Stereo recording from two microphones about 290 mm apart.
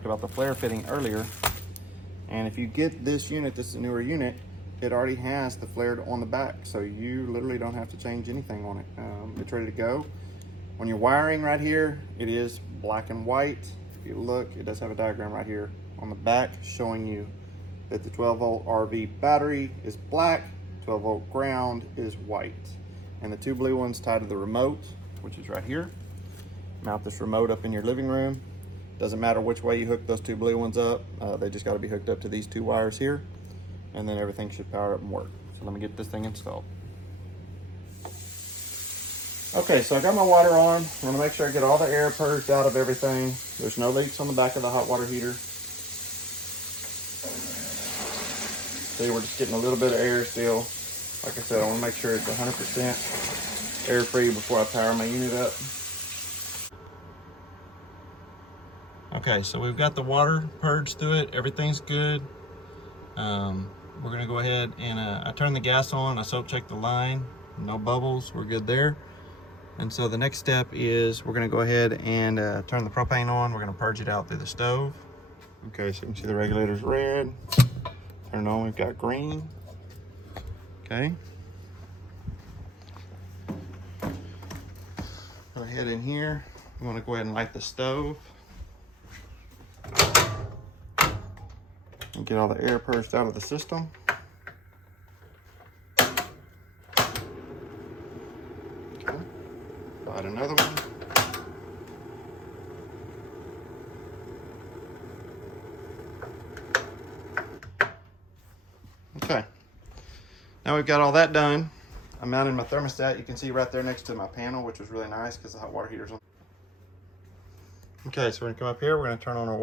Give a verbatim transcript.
about the flare fitting earlier. And if you get this unit, this is a newer unit, it already has the flared on the back, so you literally don't have to change anything on it. Um, it's ready to go. When you're wiring right here, it is black and white. If you look, it does have a diagram right here on the back showing you that the twelve volt R V battery is black, twelve volt ground is white. And the two blue ones tied to the remote, which is right here. Mount this remote up in your living room. Doesn't matter which way you hook those two blue ones up, uh, they just got to be hooked up to these two wires here, and then everything should power up and work. So let me get this thing installed. Okay, so I got my water on. I'm gonna make sure I get all the air purged out of everything. There's no leaks on the back of the hot water heater. See, we're just getting a little bit of air still. Like I said, I wanna make sure it's one hundred percent air-free before I power my unit up. Okay, so we've got the water purged through it. Everything's good. Um, we're gonna go ahead and uh, I turned the gas on. I soap checked the line. No bubbles. We're good there. And so the next step is we're gonna go ahead and uh, turn the propane on. We're gonna purge it out through the stove. Okay, so you can see the regulator's red. Turn it on. We've got green. Okay. Go ahead in here. We want to go ahead and light the stove. And get all the air purged out of the system. Okay. Light another one. Okay. Now we've got all that done. I mounted my thermostat. You can see right there next to my panel, which was really nice because the hot water heater's on. Okay, so we're gonna come up here. We're gonna turn on our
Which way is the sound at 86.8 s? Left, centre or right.
Centre.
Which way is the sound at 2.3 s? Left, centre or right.
Centre.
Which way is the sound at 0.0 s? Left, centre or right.
Centre.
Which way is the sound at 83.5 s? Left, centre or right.
Centre.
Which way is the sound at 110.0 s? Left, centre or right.
Centre.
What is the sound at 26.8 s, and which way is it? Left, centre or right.
A man's voice, centre.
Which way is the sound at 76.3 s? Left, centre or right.
Right.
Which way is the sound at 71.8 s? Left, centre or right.
Centre.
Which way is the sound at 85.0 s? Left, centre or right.
Centre.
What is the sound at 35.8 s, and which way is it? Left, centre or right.
Speech, centre.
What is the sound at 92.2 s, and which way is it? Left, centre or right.
Speech, centre.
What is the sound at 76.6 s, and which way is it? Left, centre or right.
Speech, centre.